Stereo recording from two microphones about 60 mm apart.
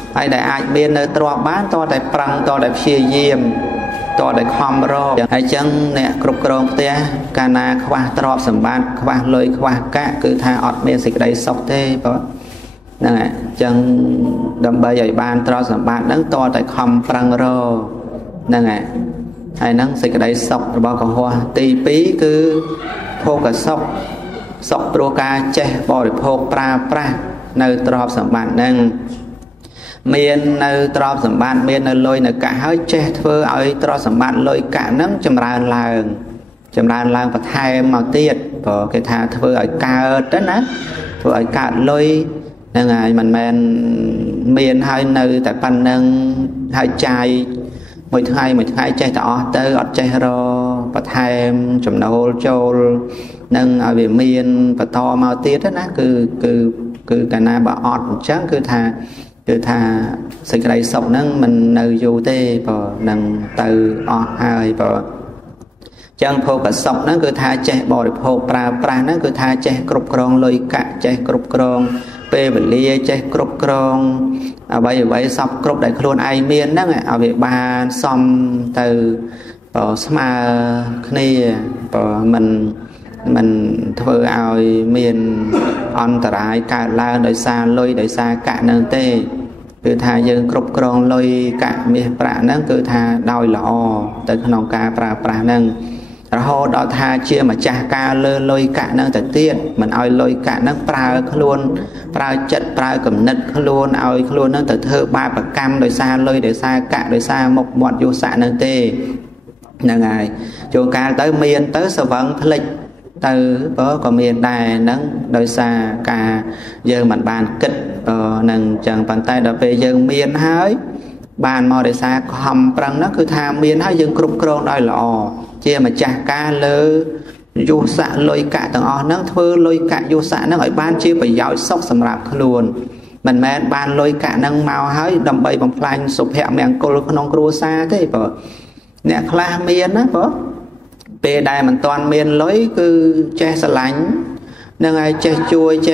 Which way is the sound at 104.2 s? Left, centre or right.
Centre.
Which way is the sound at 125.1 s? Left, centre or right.
Centre.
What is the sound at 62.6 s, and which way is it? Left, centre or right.
Speech, centre.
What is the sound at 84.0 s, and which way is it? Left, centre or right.
Speech, centre.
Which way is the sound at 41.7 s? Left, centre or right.
Centre.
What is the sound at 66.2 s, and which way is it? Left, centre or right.
Speech, centre.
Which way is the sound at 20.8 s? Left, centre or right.
Centre.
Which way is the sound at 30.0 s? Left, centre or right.
Centre.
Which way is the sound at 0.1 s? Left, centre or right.
Centre.